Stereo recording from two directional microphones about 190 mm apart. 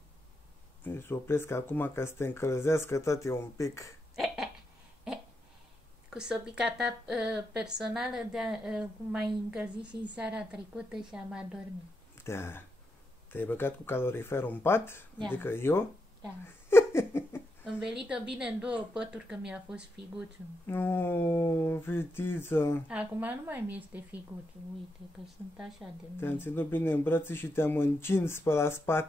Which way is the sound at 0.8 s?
10° left (ahead or behind).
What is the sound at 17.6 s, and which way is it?
Speech, 5° right (ahead or behind).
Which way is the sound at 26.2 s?
10° left (ahead or behind).